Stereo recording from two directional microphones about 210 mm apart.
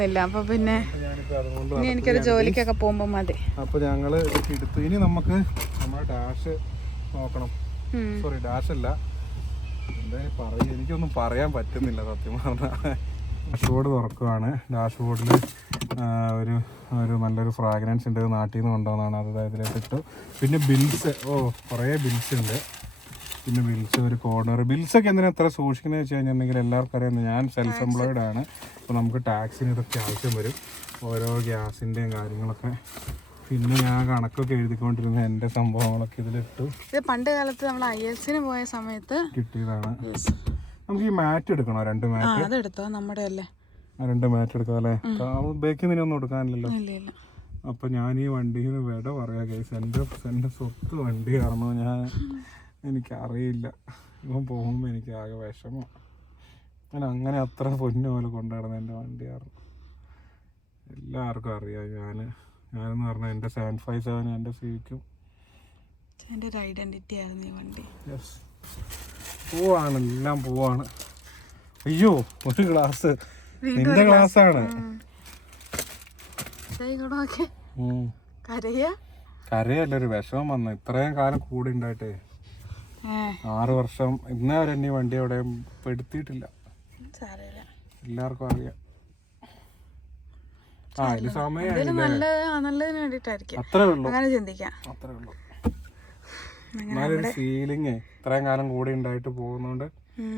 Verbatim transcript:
ഇല്ല. അപ്പൊ പിന്നെ ഇനി എനിക്കൊരു ജോലിക്കൊക്കെ പോകുമ്പോ മതി. അപ്പൊ ഞങ്ങള് എടുത്തു. ഇനി നമുക്ക് നമ്മുടെ ഡാഷ് നോക്കണം. സോറി, ഡാഷ് അല്ല, എന്താ പറയ, എനിക്കൊന്നും പറയാൻ പറ്റുന്നില്ല സത്യം പറഞ്ഞാൽ. ഡാഷ്ബോർഡ് തുറക്കുകയാണ്. ഡാഷ്ബോർഡിൽ ഒരു ഒരു നല്ലൊരു ഫ്രാഗ്രൻസ് ഉണ്ട്, നാട്ടിൽ നിന്ന് കൊണ്ടുവന്നതാണ്. അത് ഇതിലേക്ക് ഇട്ടു. പിന്നെ ബിൽസ്, ഓ കുറേ ബിൽസ് ഉണ്ട്. പിന്നെ ബിൽസ്, ഒരു കോർണർ. ബിൽസൊക്കെ എന്തിനാ എത്ര സൂക്ഷിക്കുന്നത് വെച്ച് കഴിഞ്ഞിട്ടുണ്ടെങ്കിൽ എല്ലാവർക്കും അറിയാം ഞാൻ സെൽഫ് എംപ്ലോയിഡ് ആണ്. അപ്പോൾ നമുക്ക് ടാക്സിന് ഇതൊക്കെ ആവശ്യം വരും, ഓരോ ഗ്യാസിൻ്റെയും കാര്യങ്ങളൊക്കെ. പിന്നെ ഞാൻ കണക്കൊക്കെ എഴുതിക്കൊണ്ടിരുന്ന എൻ്റെ സംഭവങ്ങളൊക്കെ ഇതിലിട്ടു. ഇത് പണ്ട് കാലത്ത് നമ്മൾ ഐ എസിന് പോയ സമയത്ത് കിട്ടിയതാണ്. നമുക്ക് ഈ മാറ്റ് എടുക്കണോ? രണ്ട് മാറ്റ് അതെടുത്തോ? നമ്മുടെ അല്ലേ, രണ്ട് മാറ്റ് എടുക്കാം അല്ലേ? ബേക്കിൽ നിന്നൊന്നും എടുക്കാനില്ലല്ലോ. അപ്പോൾ ഞാൻ ഈ വണ്ടിയിൽ വിട പറയാം ഗൈസ്. എൻ്റെ എൻ്റെ സ്വത്ത് വണ്ടി കാരണം ഞാൻ എനിക്കറിയില്ല. ഇവൻ പോകുമ്പോൾ എനിക്ക് ആകെ വിഷമം. ഞാൻ അങ്ങനെ അത്ര പൊന്നു പോലെ കൊണ്ടുനടന്ന എൻ്റെ വണ്ടി കാരണം എല്ലാവർക്കും അറിയാം. ഞാൻ ഞാനെന്ന് പറഞ്ഞാൽ എൻ്റെ സെവൻ ഫൈവ് സെവൻ എൻ്റെ സിവിക്കും എൻ്റെ ഒരു ഐഡൻറ്റിറ്റി ആയിരുന്നു ഈ വണ്ടി. യെസ്, പോവാണ്, എല്ലാം പോവാണ്. അയ്യോ, ഒരു ഗ്ലാസ് നിന്റെ ഗ്ലാസ് ആണ്. കരയല്ല, ഒരു വിഷമം വന്നു. ഇത്രയും കാലം കൂടെ ഉണ്ടായിട്ടേ, ആറ് വർഷം ഇന്നേ വരെ എന്നെ വണ്ടി അവിടെ പെടുത്തിയിട്ടില്ല. എല്ലാവർക്കും അറിയാം. ആ ഇത് സമയം അത്രേ ഉള്ളൂ, അത്രേ ഉള്ളൂ. എന്നാലൊരു ഫീലിംഗ് ഇത്രയും കാലം കൂടെ ഉണ്ടായിട്ട് പോകുന്നോണ്ട്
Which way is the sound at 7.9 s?
Centre (ahead or behind).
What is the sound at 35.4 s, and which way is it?
Speech, 50° left (ahead or behind).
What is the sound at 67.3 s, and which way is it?
Speech, 45° left (ahead or behind).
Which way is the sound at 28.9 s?
30° left (ahead or behind).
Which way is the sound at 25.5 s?
30° left (ahead or behind).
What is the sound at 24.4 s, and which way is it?
Speech, 35° left (ahead or behind).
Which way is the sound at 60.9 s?
15° left (ahead or behind).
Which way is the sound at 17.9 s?
Centre (ahead or behind).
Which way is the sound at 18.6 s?
30° left (ahead or behind).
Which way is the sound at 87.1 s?
30° left (ahead or behind).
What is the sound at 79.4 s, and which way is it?
Speech, 5° left (ahead or behind).